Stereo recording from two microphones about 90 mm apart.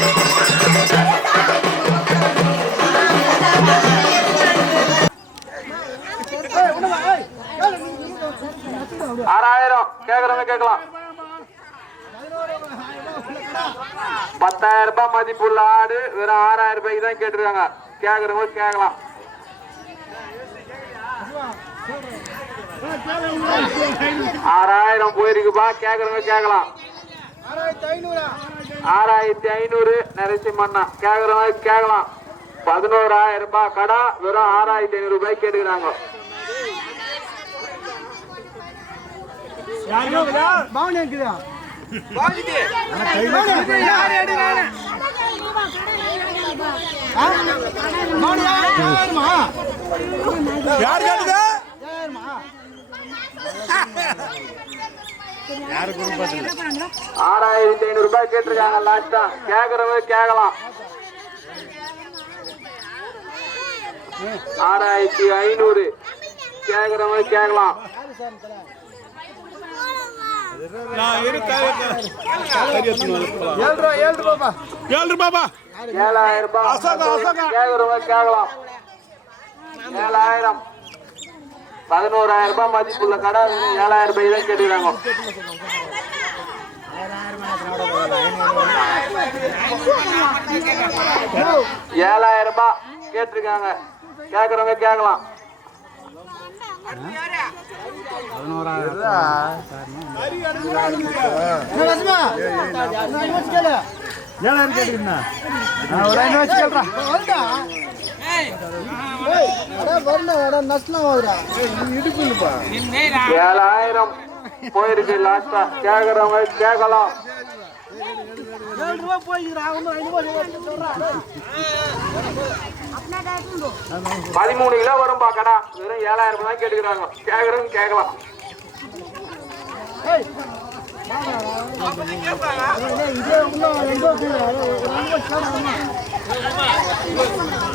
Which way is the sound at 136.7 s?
40° left (ahead or behind).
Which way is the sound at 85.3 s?
15° left (ahead or behind).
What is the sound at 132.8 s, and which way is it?
Speech, 40° left (ahead or behind).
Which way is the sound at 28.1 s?
25° left (ahead or behind).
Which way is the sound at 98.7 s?
35° left (ahead or behind).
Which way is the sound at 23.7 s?
35° left (ahead or behind).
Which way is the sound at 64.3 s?
45° left (ahead or behind).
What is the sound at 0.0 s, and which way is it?
Music, 20° left (ahead or behind).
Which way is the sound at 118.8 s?
5° left (ahead or behind).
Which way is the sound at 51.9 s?
Centre (ahead or behind).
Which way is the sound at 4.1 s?
35° left (ahead or behind).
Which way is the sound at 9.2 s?
Centre (ahead or behind).